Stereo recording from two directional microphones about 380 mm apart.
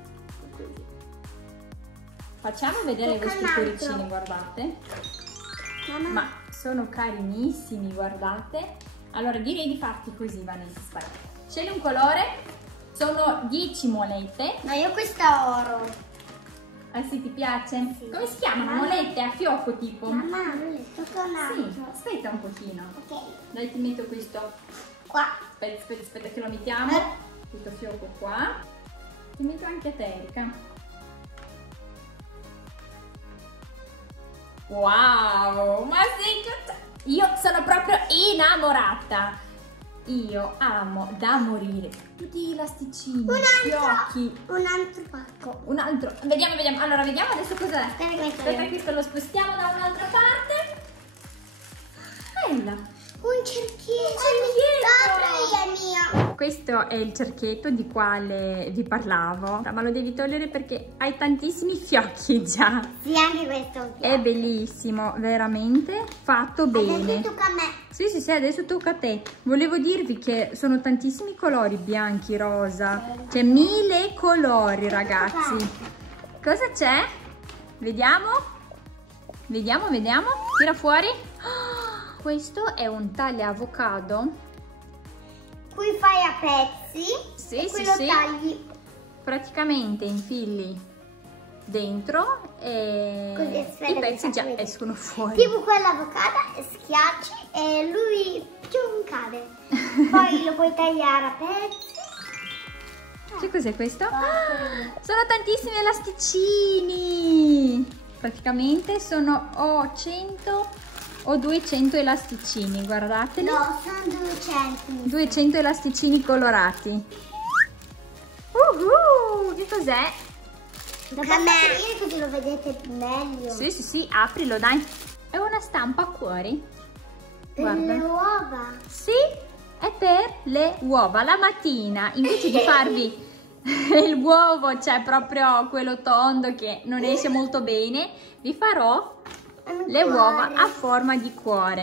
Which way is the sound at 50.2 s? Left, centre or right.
Centre.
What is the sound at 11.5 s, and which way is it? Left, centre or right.
A woman's voice, centre.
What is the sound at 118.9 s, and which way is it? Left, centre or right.
Dog, centre.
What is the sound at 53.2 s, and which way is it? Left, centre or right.
A woman's voice, centre.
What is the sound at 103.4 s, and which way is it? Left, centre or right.
A child's voice, centre.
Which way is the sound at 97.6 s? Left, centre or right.
Centre.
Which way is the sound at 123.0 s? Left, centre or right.
Centre.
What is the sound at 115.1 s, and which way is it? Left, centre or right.
A child's voice, centre.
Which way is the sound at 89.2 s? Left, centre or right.
Centre.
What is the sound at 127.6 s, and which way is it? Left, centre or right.
A woman's voice, centre.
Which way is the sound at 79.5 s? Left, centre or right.
Centre.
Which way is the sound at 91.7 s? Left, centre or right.
Centre.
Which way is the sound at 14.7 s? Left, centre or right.
Centre.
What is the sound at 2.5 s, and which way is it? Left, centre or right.
A woman's voice, centre.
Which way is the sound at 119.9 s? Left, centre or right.
Centre.